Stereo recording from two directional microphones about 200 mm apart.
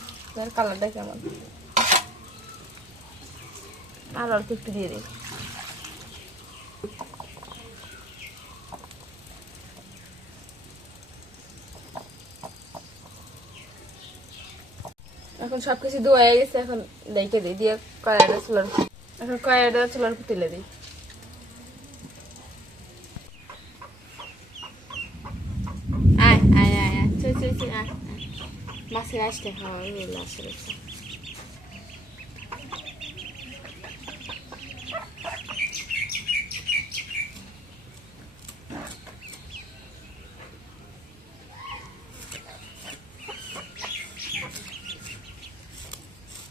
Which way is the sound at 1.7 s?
35° right (ahead or behind).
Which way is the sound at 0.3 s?
15° right (ahead or behind).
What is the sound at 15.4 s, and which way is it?
A woman's voice, 20° right (ahead or behind).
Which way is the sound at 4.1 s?
10° right (ahead or behind).